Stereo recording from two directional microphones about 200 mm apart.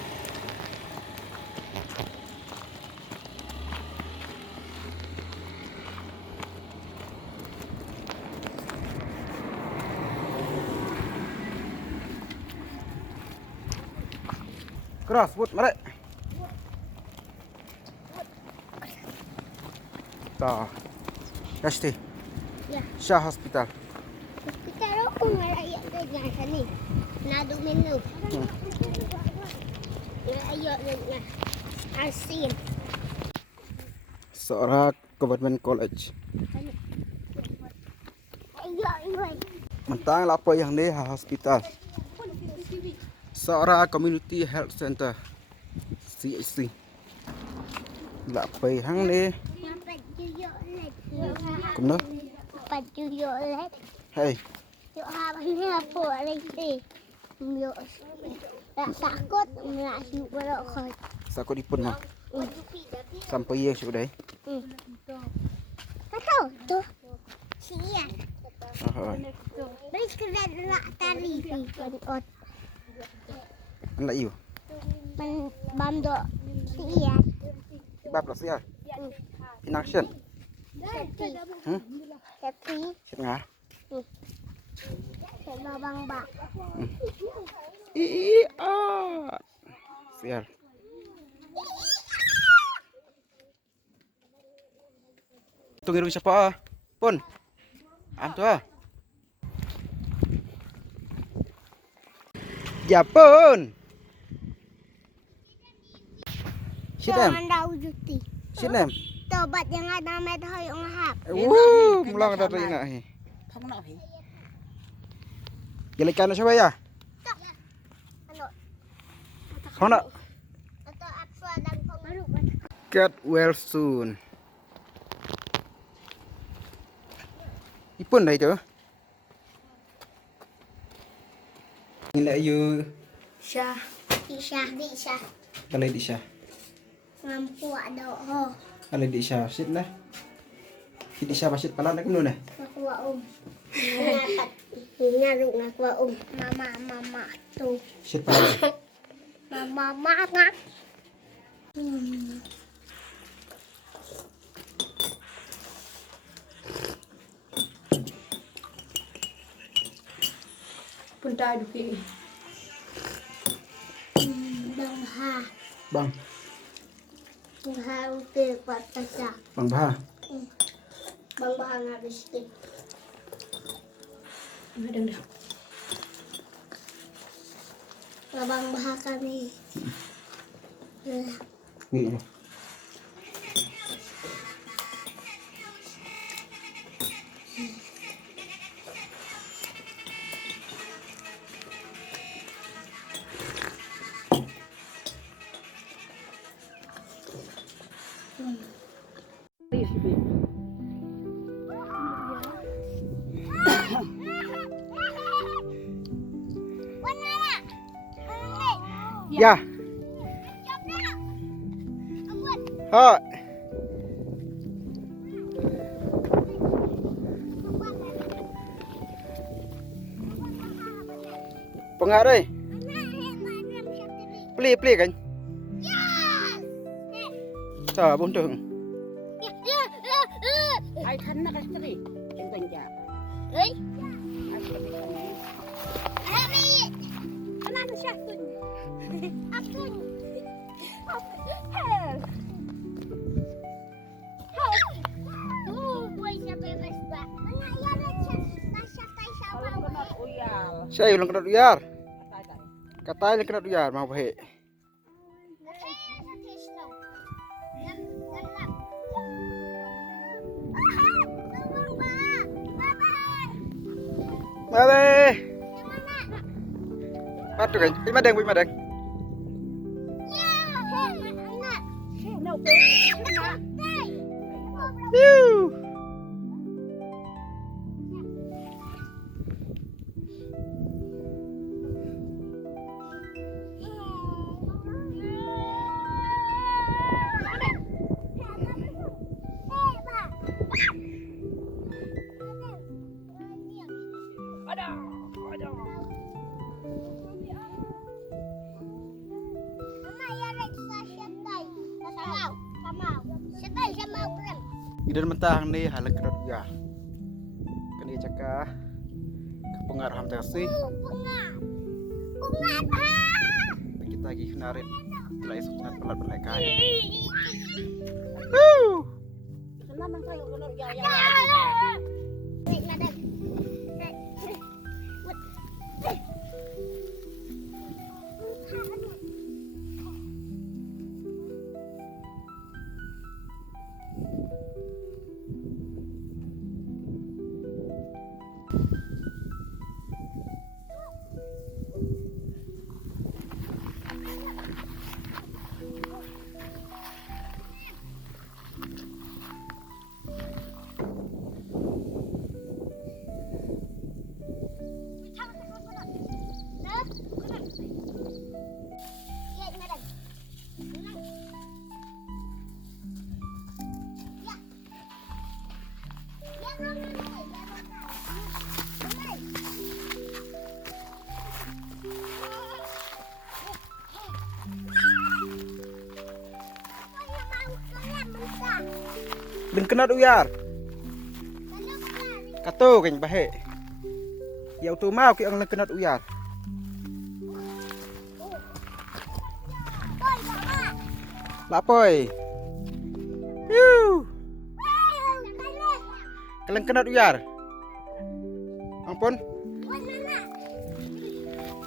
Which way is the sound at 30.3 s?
50° left (ahead or behind).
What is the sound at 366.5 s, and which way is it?
Music, 10° left (ahead or behind).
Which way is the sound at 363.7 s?
10° left (ahead or behind).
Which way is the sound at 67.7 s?
55° left (ahead or behind).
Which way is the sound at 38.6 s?
5° left (ahead or behind).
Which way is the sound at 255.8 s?
35° right (ahead or behind).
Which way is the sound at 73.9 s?
10° left (ahead or behind).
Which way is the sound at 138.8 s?
5° right (ahead or behind).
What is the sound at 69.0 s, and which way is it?
A child's voice, 10° left (ahead or behind).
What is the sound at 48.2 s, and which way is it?
A child's voice, 15° left (ahead or behind).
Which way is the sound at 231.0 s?
50° left (ahead or behind).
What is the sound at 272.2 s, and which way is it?
Music, centre (ahead or behind).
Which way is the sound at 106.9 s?
15° left (ahead or behind).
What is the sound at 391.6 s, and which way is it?
Speech, centre (ahead or behind).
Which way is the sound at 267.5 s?
5° left (ahead or behind).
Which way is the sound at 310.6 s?
25° left (ahead or behind).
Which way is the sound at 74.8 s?
Centre (ahead or behind).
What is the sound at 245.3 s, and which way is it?
Music, 15° left (ahead or behind).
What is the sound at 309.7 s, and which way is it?
Speech, centre (ahead or behind).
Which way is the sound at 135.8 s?
5° right (ahead or behind).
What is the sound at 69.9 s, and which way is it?
A child's voice, 60° left (ahead or behind).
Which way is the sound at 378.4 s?
10° left (ahead or behind).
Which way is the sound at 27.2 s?
55° left (ahead or behind).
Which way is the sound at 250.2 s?
35° left (ahead or behind).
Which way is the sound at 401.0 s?
25° left (ahead or behind).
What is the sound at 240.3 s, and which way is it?
Music, 15° right (ahead or behind).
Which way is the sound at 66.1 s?
10° left (ahead or behind).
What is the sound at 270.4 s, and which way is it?
Children playing, 15° left (ahead or behind).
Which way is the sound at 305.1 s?
Centre (ahead or behind).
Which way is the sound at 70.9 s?
60° left (ahead or behind).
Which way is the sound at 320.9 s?
10° left (ahead or behind).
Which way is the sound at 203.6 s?
45° right (ahead or behind).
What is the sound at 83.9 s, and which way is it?
Speech, centre (ahead or behind).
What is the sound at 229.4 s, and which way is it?
Music, 5° left (ahead or behind).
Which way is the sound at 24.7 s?
35° left (ahead or behind).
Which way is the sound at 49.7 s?
55° left (ahead or behind).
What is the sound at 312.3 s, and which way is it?
Music, 5° left (ahead or behind).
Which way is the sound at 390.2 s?
5° left (ahead or behind).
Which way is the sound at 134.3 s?
Centre (ahead or behind).